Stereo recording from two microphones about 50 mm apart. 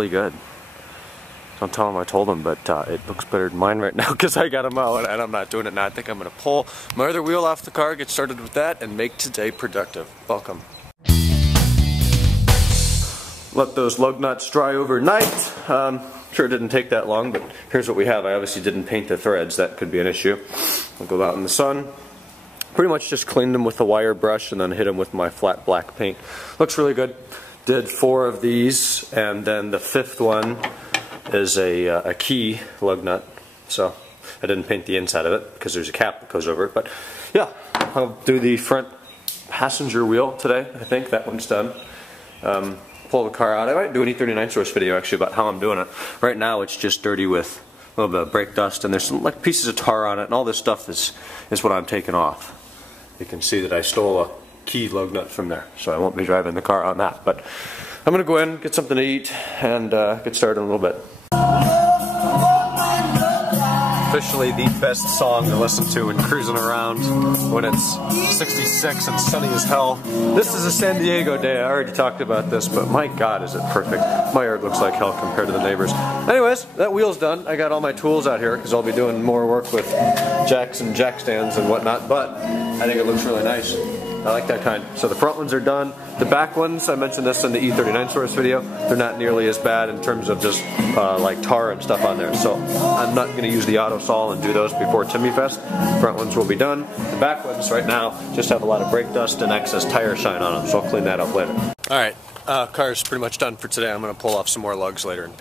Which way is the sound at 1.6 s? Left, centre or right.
Centre.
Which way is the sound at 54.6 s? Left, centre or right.
Left.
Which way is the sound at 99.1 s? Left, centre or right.
Right.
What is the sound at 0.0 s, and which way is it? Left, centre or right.
Speech, centre.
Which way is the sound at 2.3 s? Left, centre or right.
Centre.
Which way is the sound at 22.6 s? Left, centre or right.
Right.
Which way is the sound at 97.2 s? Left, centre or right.
Right.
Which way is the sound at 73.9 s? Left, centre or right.
Centre.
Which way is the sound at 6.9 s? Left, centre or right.
Centre.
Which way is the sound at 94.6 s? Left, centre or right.
Right.